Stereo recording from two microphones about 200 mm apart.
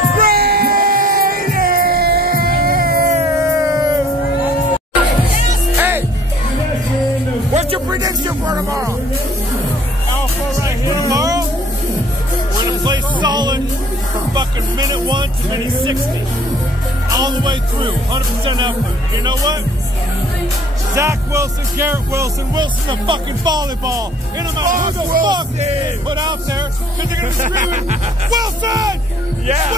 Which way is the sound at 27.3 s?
40° right (ahead or behind).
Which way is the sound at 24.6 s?
40° right (ahead or behind).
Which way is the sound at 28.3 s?
20° right (ahead or behind).